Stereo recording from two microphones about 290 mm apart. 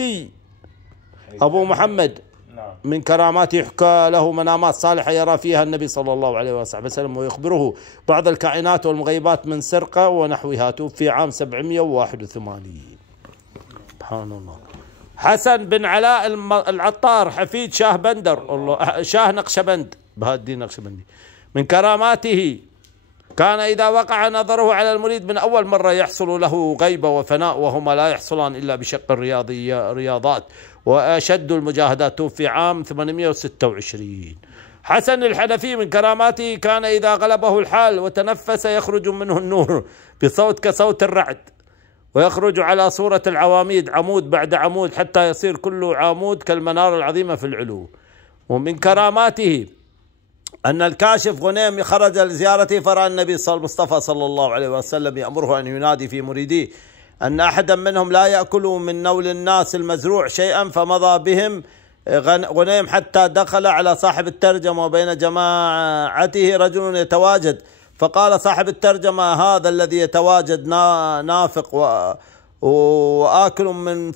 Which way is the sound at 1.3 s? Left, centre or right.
Centre.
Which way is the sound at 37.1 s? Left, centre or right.
Centre.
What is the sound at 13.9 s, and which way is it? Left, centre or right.
Speech, centre.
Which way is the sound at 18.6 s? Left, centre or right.
Centre.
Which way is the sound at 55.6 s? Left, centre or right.
Centre.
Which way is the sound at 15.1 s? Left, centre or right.
Centre.